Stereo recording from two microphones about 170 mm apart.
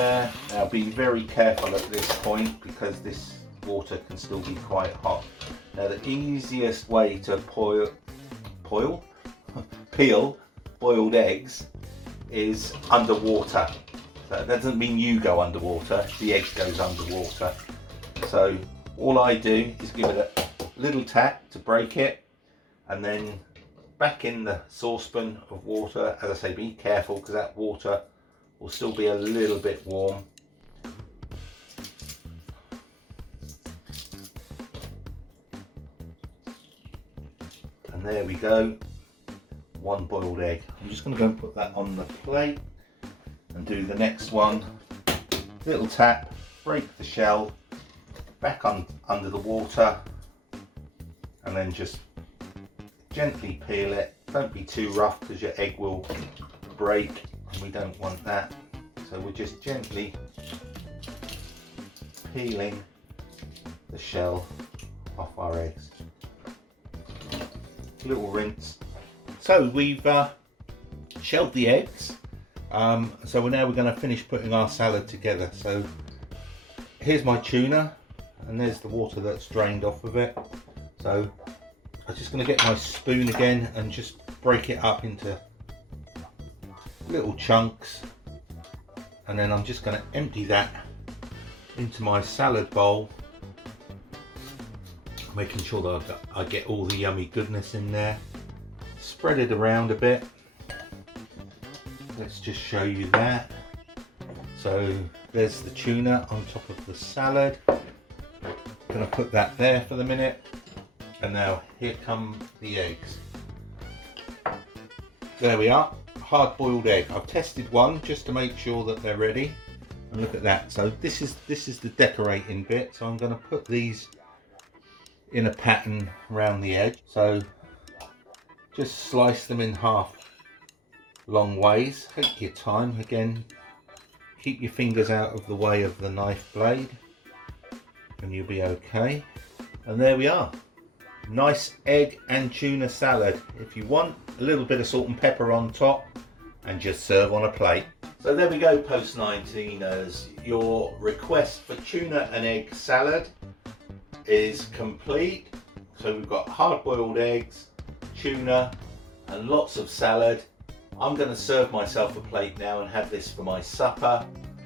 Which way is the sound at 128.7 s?
50° right (ahead or behind).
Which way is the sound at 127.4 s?
Centre (ahead or behind).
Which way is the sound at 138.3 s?
50° right (ahead or behind).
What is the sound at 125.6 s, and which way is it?
Speech, 50° right (ahead or behind).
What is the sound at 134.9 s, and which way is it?
Speech, 45° right (ahead or behind).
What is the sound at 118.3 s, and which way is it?
Speech, 50° right (ahead or behind).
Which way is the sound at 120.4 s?
55° right (ahead or behind).